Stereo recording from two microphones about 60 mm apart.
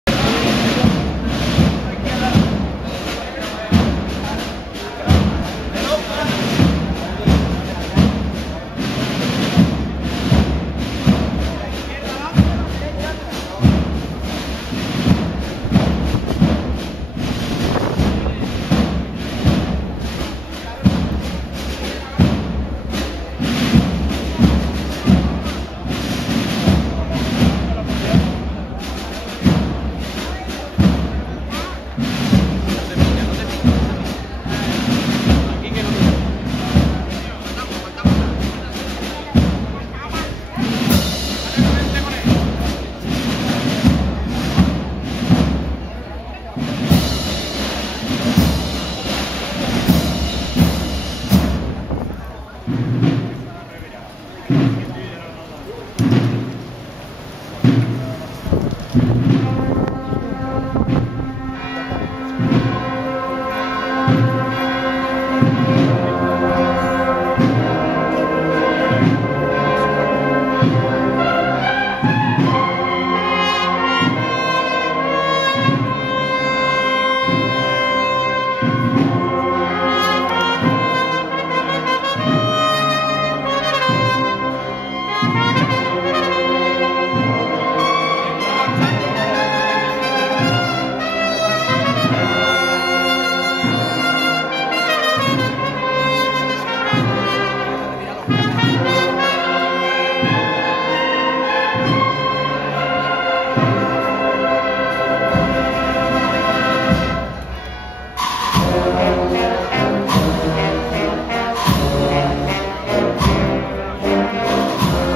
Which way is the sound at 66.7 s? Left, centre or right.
Left.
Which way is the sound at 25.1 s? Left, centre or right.
Centre.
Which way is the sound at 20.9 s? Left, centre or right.
Left.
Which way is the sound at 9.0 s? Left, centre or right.
Centre.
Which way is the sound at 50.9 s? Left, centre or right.
Centre.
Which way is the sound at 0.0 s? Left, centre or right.
Centre.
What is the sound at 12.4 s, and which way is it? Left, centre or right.
Music, centre.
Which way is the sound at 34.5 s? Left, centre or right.
Centre.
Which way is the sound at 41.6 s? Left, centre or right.
Centre.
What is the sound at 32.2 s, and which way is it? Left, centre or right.
Music, centre.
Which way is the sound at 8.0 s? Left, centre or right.
Left.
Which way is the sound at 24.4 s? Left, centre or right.
Left.